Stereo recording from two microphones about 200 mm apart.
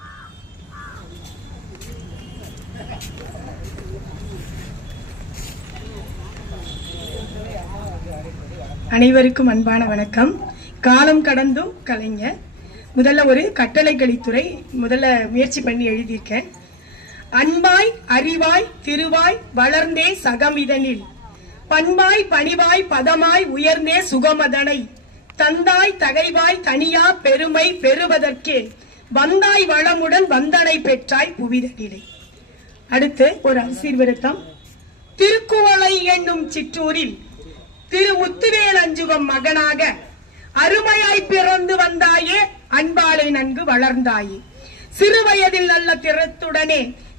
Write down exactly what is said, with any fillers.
அனைவருக்கும் அன்பான வணக்கம். காலம் கடந்தும் கலைஞர். முதல்ல ஒரு கட்டளை கலித்துறை முதல்ல முயற்சி பண்ணி எழுதியிருக்கேன். அன்பாய் அறிவாய் திருவாய் வளர்ந்தே சகமிதனில் பண்பாய் பணிவாய் பதமாய் உயர்ந்தே சுகமதனை தந்தாய் தகைவாய் தனியா பெருமை பெறுவதற்கே வந்தாய் வளமுடன் வந்தனை பெற்றாய் புவிதனிலை. அடுத்து ஒரு ஆசீர்வாதம். திருக்குவளை என்னும் சிற்றூரில் திரு முத்துவேல் அஞ்சுகம் மகனாக அருமையாய் பிறந்து வந்தாயே, அன்பாலை நன்கு வளர்ந்தாயே. சிறு வயதில் நல்ல திறத்துடனே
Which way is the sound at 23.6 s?
55° left (ahead or behind).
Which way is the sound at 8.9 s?
55° left (ahead or behind).